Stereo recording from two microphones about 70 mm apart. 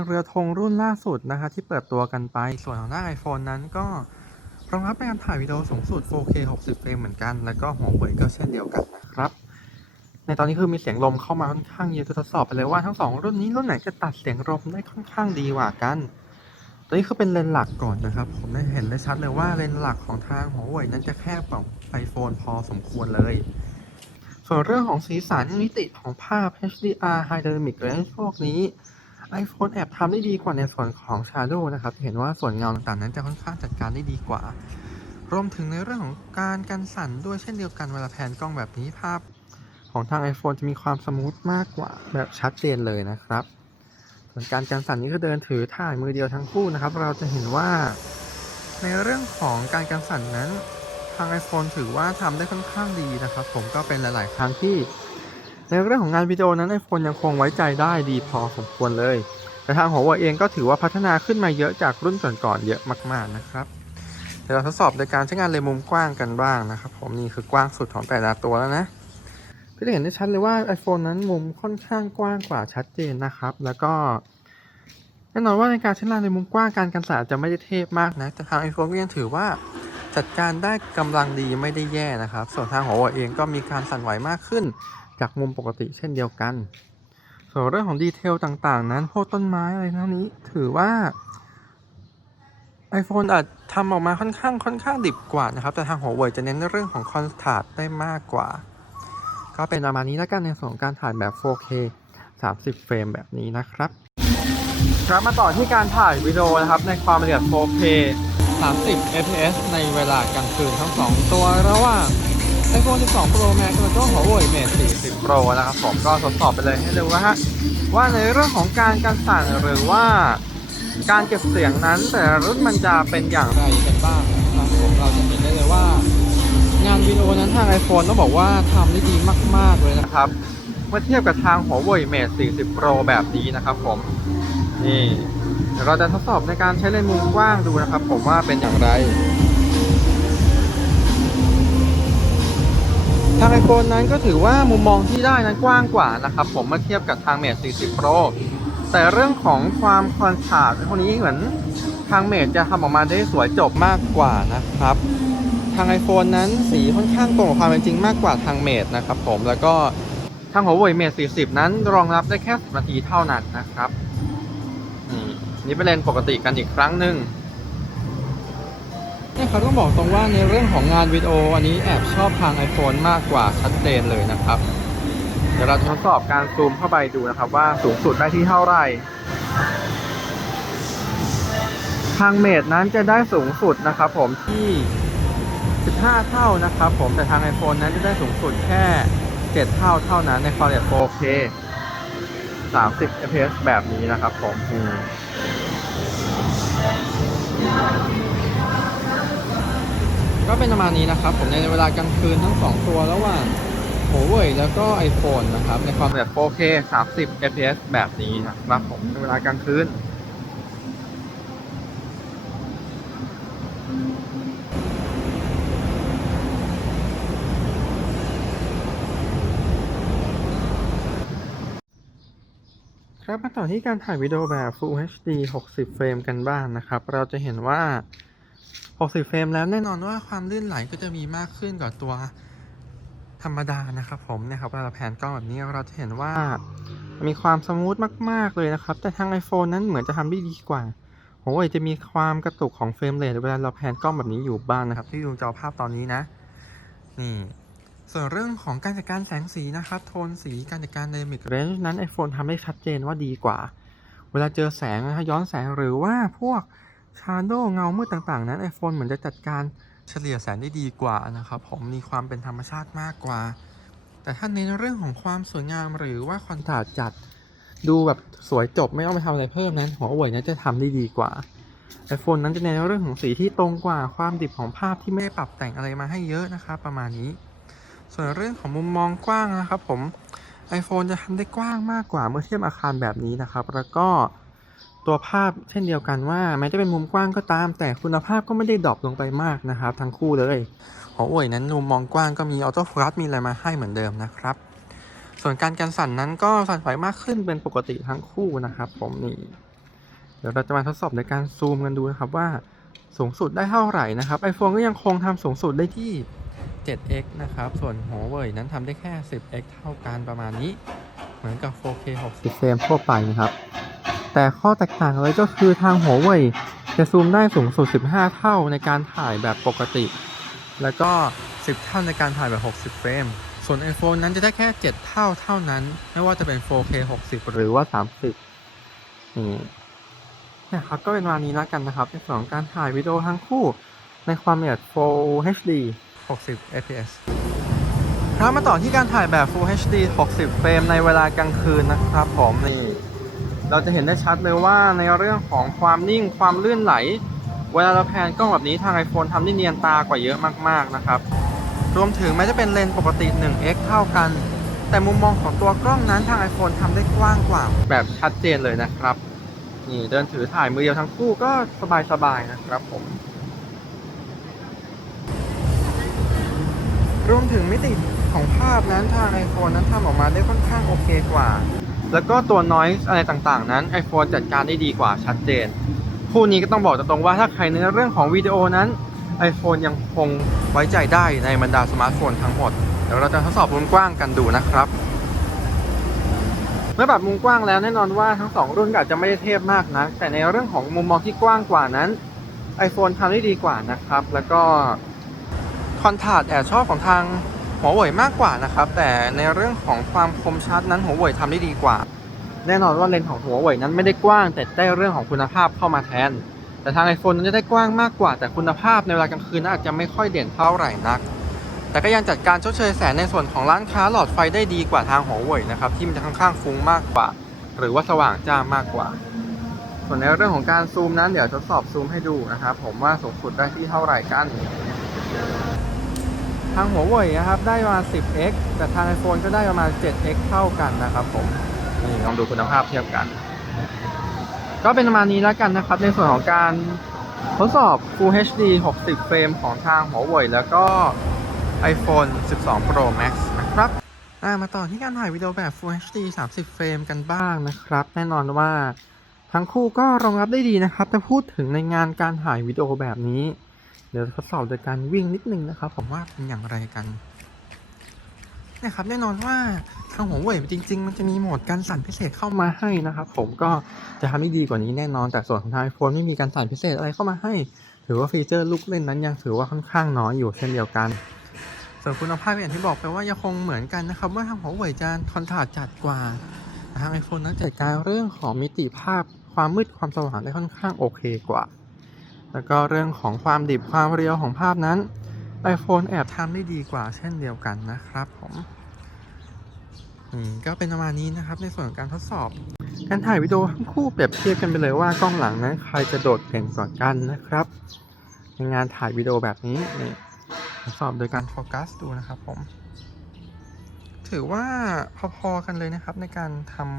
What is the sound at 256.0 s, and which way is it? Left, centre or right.
Speech, right.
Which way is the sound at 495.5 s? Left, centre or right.
Left.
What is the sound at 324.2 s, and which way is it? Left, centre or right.
Speech, left.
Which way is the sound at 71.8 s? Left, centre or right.
Left.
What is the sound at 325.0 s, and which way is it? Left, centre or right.
Speech, left.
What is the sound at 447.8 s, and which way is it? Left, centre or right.
Speech, centre.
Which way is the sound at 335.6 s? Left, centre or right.
Left.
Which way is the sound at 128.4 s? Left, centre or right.
Centre.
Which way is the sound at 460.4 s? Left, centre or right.
Left.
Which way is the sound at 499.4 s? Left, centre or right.
Left.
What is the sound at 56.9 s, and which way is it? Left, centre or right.
Speech, right.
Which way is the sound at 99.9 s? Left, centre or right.
Left.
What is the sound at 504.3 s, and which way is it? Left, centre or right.
Speech, centre.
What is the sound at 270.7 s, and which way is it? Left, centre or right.
Speech, left.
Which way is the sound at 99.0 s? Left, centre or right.
Left.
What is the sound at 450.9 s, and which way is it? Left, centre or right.
Speech, right.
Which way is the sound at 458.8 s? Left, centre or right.
Left.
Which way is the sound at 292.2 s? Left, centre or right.
Left.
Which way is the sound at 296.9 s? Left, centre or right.
Centre.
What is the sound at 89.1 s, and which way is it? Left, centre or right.
Speech, right.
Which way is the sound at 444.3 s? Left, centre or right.
Centre.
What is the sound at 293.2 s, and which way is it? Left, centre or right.
A man's voice, left.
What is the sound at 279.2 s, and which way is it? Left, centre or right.
Speech, centre.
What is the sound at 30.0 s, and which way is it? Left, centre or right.
Speech, left.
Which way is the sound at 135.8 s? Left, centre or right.
Centre.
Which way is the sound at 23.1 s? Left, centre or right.
Left.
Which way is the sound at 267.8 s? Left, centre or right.
Left.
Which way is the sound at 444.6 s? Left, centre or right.
Left.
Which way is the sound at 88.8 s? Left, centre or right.
Centre.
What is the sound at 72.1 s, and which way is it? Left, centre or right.
Speech, left.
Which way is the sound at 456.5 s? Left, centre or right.
Left.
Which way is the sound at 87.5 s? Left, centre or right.
Centre.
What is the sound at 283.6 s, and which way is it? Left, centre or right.
Speech, centre.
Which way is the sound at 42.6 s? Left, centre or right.
Left.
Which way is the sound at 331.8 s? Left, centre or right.
Centre.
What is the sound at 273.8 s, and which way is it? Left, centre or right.
Speech, left.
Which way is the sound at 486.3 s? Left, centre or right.
Centre.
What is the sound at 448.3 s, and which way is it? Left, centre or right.
Speech, left.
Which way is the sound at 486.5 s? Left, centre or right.
Left.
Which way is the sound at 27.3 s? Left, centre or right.
Left.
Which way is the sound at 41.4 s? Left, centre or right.
Right.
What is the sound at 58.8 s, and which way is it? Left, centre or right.
Speech, left.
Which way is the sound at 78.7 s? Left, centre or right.
Left.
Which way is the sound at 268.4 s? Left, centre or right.
Left.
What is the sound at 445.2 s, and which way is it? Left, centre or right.
Speech, left.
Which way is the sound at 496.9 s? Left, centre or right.
Left.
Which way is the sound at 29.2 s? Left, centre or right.
Centre.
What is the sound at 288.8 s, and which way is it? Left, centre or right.
Speech, left.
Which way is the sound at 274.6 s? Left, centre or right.
Left.